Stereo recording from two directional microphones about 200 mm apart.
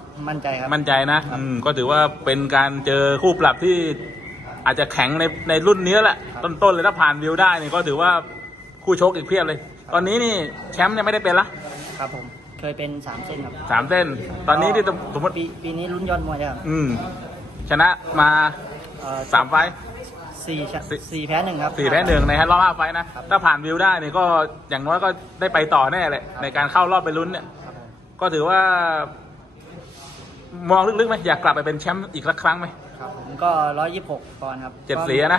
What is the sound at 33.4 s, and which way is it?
A man's voice, 30° right (ahead or behind).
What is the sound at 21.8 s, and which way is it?
A man's voice, centre (ahead or behind).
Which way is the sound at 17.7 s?
5° right (ahead or behind).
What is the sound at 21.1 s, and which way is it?
A man's voice, 30° right (ahead or behind).